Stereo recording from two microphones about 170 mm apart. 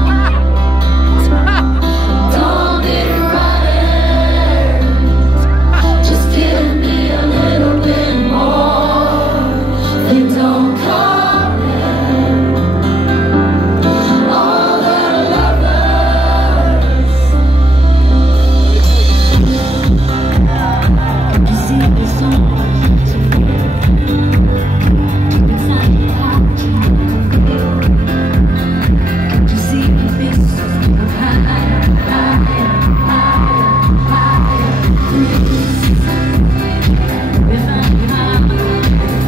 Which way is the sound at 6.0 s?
25° right (ahead or behind).